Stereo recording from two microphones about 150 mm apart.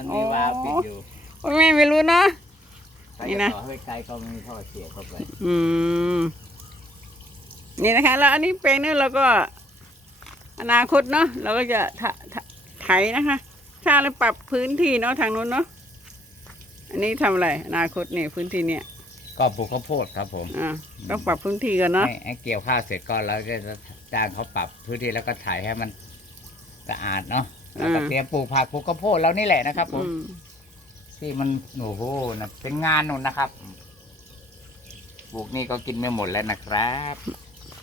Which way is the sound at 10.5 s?
10° right (ahead or behind).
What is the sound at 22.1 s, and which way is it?
Speech, 55° left (ahead or behind).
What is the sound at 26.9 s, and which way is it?
Speech, 60° left (ahead or behind).